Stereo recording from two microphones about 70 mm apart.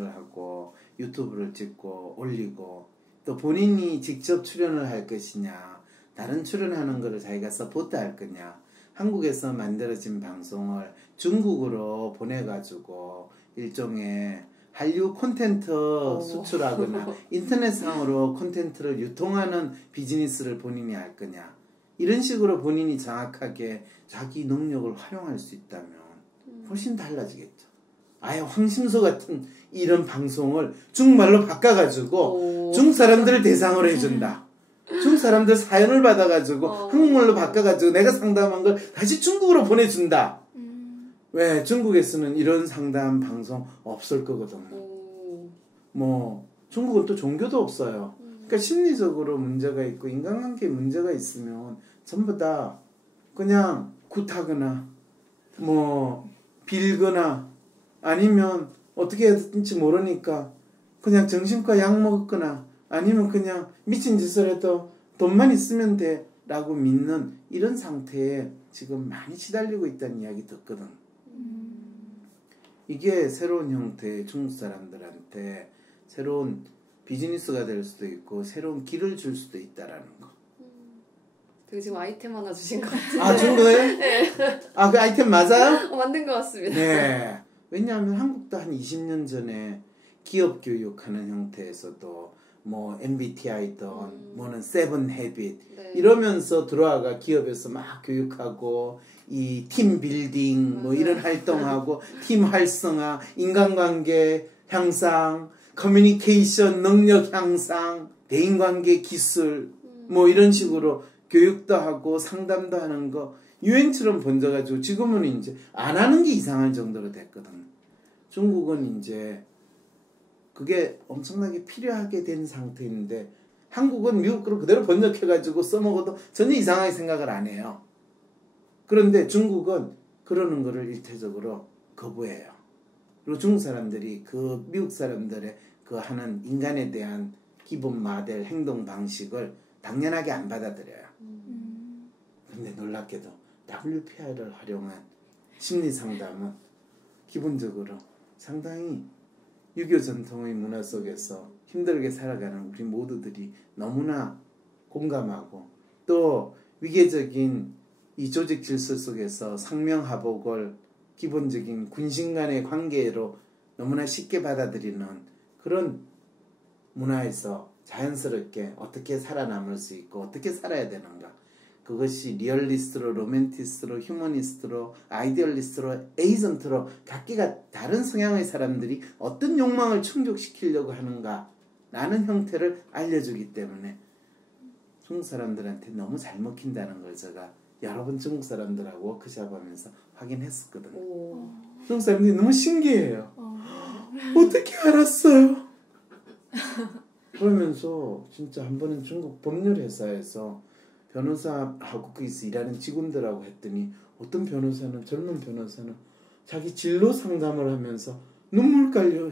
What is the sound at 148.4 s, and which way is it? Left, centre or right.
A man's voice, right.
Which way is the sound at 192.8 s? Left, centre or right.
Right.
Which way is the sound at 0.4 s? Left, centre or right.
Right.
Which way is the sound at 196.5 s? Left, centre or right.
Left.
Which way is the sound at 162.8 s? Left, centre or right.
Right.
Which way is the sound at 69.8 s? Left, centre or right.
Right.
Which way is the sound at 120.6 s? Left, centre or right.
Right.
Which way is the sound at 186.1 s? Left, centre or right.
Right.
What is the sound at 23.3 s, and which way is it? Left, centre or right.
Speech, right.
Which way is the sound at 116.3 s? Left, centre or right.
Right.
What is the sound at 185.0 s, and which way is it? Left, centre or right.
Speech, right.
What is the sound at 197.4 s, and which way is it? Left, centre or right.
Speech, right.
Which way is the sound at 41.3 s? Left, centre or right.
Right.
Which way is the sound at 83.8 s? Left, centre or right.
Right.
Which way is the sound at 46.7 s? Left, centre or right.
Right.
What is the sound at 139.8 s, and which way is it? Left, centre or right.
Speech, right.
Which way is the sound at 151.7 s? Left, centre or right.
Right.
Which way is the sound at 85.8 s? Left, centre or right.
Right.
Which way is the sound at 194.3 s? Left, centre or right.
Right.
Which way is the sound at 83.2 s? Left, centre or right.
Right.